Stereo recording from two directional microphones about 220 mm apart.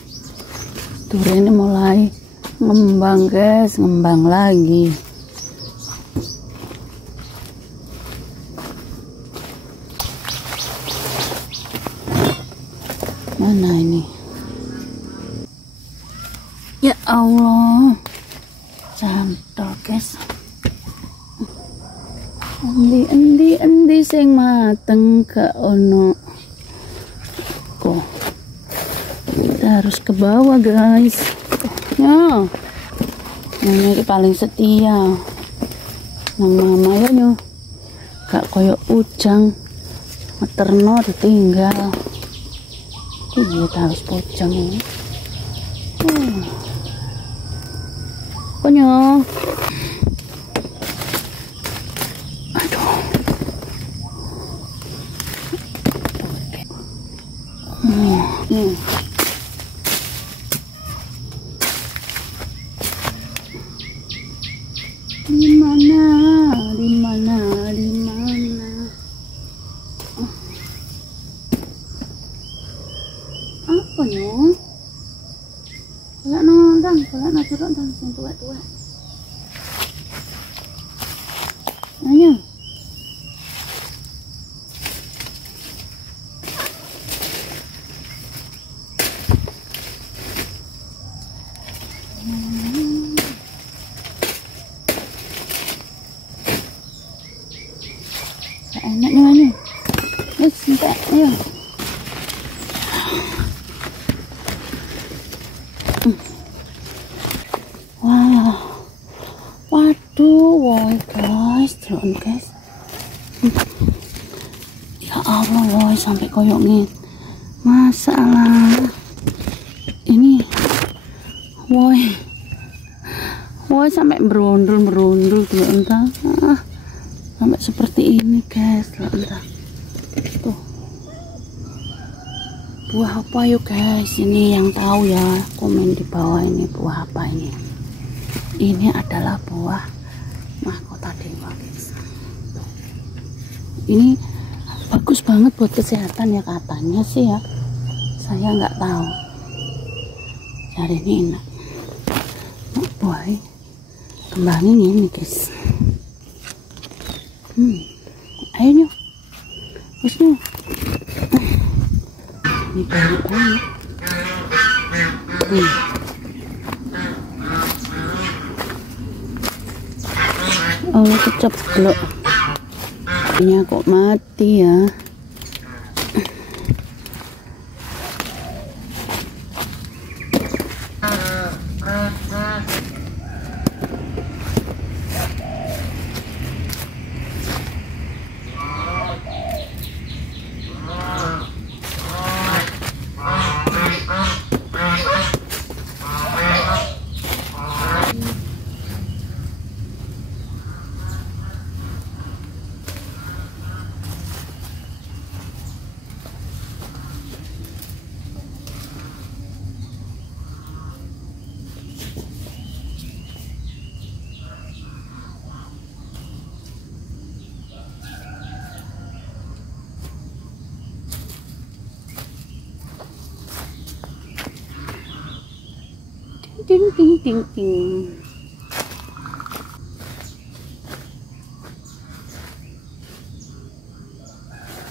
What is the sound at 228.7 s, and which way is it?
Walk, 15° left (ahead or behind).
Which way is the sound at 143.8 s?
20° left (ahead or behind).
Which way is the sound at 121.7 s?
40° left (ahead or behind).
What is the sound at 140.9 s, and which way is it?
Speech, 15° left (ahead or behind).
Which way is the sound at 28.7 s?
40° left (ahead or behind).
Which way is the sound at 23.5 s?
35° left (ahead or behind).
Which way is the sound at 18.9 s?
30° left (ahead or behind).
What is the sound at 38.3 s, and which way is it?
Speech, 5° right (ahead or behind).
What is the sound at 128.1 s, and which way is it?
A child's voice, 15° left (ahead or behind).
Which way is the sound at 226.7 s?
5° right (ahead or behind).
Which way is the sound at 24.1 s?
35° left (ahead or behind).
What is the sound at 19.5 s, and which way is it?
Cricket, 15° left (ahead or behind).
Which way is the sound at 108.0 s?
35° left (ahead or behind).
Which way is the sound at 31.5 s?
15° left (ahead or behind).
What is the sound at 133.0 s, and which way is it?
Speech, 15° left (ahead or behind).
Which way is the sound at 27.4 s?
25° left (ahead or behind).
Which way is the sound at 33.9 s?
25° left (ahead or behind).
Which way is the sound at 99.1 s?
15° left (ahead or behind).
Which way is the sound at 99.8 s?
40° left (ahead or behind).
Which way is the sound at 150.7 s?
20° left (ahead or behind).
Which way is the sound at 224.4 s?
Centre (ahead or behind).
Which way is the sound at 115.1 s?
25° left (ahead or behind).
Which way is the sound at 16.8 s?
15° left (ahead or behind).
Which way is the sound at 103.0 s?
20° left (ahead or behind).